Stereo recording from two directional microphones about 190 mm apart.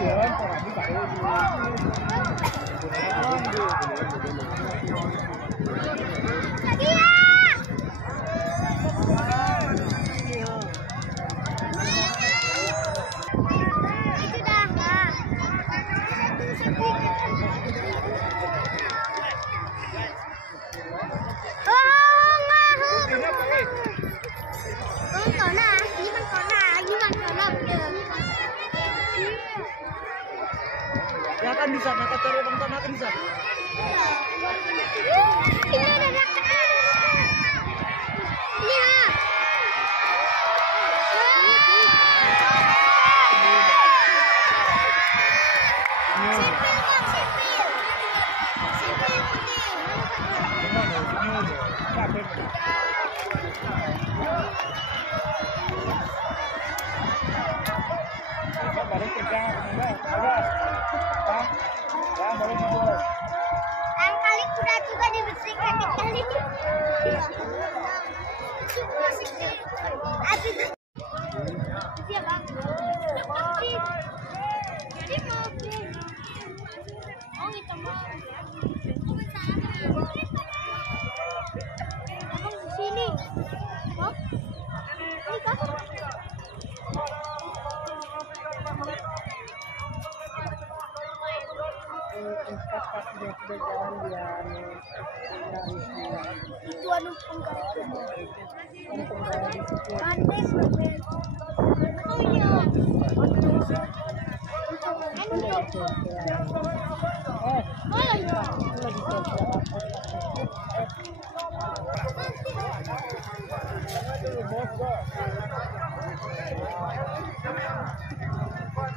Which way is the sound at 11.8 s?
55° right (ahead or behind).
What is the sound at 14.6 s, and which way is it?
Vehicle, 10° right (ahead or behind).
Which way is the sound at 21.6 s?
10° right (ahead or behind).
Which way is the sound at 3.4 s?
20° left (ahead or behind).